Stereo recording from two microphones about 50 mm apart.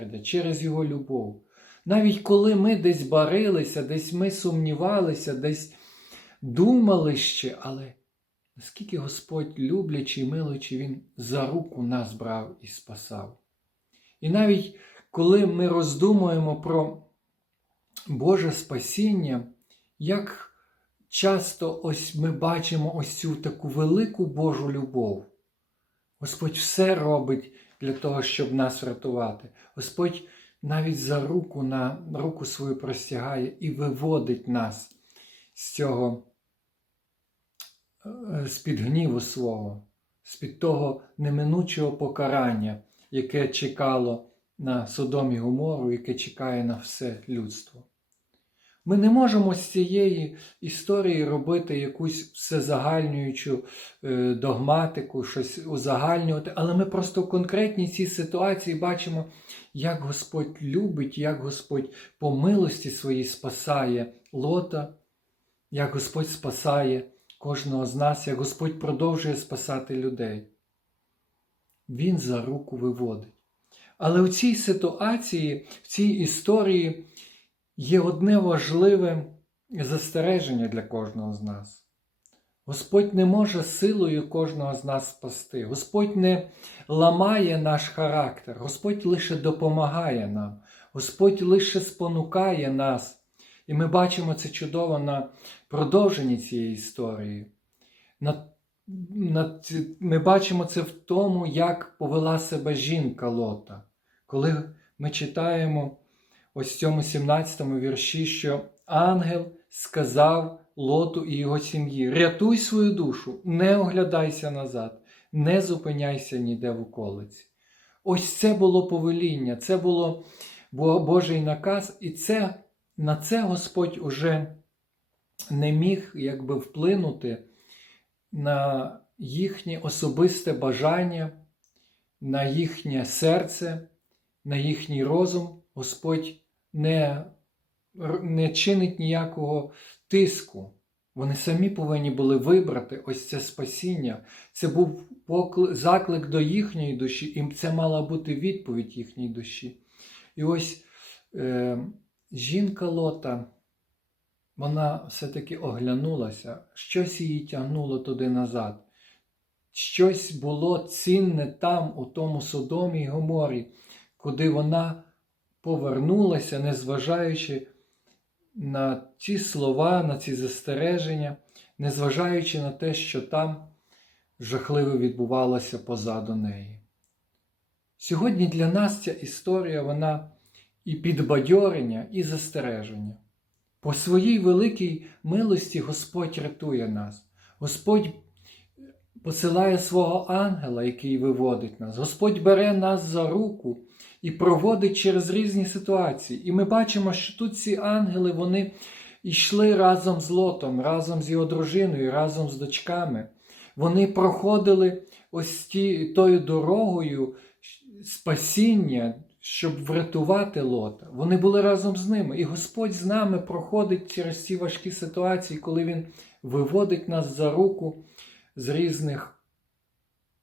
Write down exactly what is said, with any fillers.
через Його любов. Навіть коли ми десь барилися, десь ми сумнівалися, десь думали ще, але наскільки Господь люблячий, милуючий, Він за руку нас брав і спасав. І навіть коли ми роздумуємо про Боже спасіння, як часто ось ми бачимо ось цю таку велику Божу любов. Господь все робить для того, щоб нас врятувати. Господь навіть за руку на руку свою простягає і виводить нас з цього, з-під гніву свого, з-під того неминучого покарання, яке чекало на Содом і Гомору, яке чекає на все людство. Ми не можемо з цієї історії робити якусь всезагальнюючу догматику, щось узагальнювати, але ми просто в конкретній цій ситуації бачимо, як Господь любить, як Господь по милості своїй спасає Лота, як Господь спасає кожного з нас, як Господь продовжує спасати людей. Він за руку виводить. Але в цій ситуації, в цій історії є одне важливе застереження для кожного з нас. Господь не може силою кожного з нас спасти. Господь не ламає наш характер. Господь лише допомагає нам. Господь лише спонукає нас. І ми бачимо це чудово на продовженні цієї історії. На, на, ми бачимо це в тому, як повела себе жінка Лота. Коли ми читаємо ось в цьому сімнадцятому вірші, що ангел сказав Лоту і його сім'ї: «Рятуй свою душу, не оглядайся назад, не зупиняйся ніде в околиці». Ось це було повеління, це було Божий наказ, і це, на це Господь уже не міг якби вплинути на їхнє особисте бажання, на їхнє серце, на їхній розум. Господь не, не чинить ніякого тиску. Вони самі повинні були вибрати ось це спасіння. Це був заклик до їхньої душі, і це мала бути відповідь їхньої душі. І ось е, жінка Лота, вона все-таки оглянулася, щось її тягнуло туди назад. Щось було цінне там, у тому Содомі і Гоморі, куди вона повернулася, незважаючи на ці слова, на ці застереження, незважаючи на те, що там жахливо відбувалося позаду неї. Сьогодні для нас ця історія, вона і підбадьорення, і застереження. По своїй великій милості Господь рятує нас. Господь посилає свого ангела, який виводить нас. Господь бере нас за руку і проводить через різні ситуації. І ми бачимо, що тут ці ангели, вони йшли разом з Лотом, разом з його дружиною, разом з дочками. Вони проходили ось ті, тою дорогою спасіння, щоб врятувати Лота. Вони були разом з ними. І Господь з нами проходить через ці важкі ситуації, коли Він виводить нас за руку з різних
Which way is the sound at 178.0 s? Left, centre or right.
Left.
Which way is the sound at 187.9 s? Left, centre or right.
Left.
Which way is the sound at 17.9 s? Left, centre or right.
Left.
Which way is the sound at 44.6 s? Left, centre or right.
Left.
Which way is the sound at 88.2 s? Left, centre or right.
Left.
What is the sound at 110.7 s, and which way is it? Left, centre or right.
Speech, left.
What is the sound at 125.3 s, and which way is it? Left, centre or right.
Speech, left.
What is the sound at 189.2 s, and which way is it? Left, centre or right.
Speech, left.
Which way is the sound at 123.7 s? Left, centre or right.
Left.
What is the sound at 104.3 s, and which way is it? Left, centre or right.
Speech, left.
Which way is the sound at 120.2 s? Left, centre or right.
Left.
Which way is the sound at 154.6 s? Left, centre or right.
Left.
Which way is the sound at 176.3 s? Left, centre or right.
Left.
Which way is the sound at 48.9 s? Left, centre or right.
Left.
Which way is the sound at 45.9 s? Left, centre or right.
Left.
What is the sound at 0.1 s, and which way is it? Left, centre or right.
Speech, left.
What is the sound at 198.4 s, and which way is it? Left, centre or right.
Speech, left.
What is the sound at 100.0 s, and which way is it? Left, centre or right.
Speech, left.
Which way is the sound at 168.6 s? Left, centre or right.
Left.